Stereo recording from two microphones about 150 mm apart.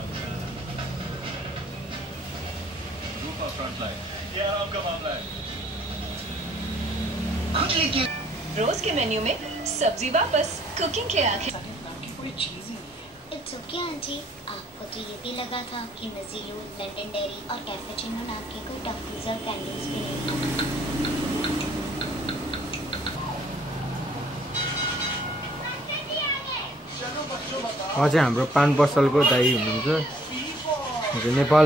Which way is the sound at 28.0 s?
5° left (ahead or behind).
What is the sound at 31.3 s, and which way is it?
Speech, centre (ahead or behind).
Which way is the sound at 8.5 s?
50° right (ahead or behind).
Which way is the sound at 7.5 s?
40° right (ahead or behind).